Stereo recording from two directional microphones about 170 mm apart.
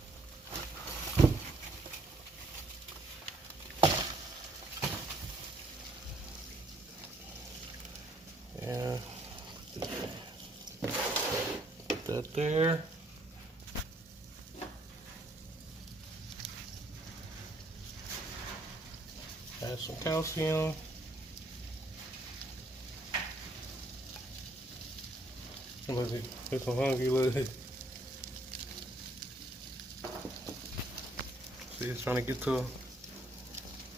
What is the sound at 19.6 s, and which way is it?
Speech, 20° left (ahead or behind).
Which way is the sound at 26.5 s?
5° left (ahead or behind).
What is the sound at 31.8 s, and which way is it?
Speech, 10° right (ahead or behind).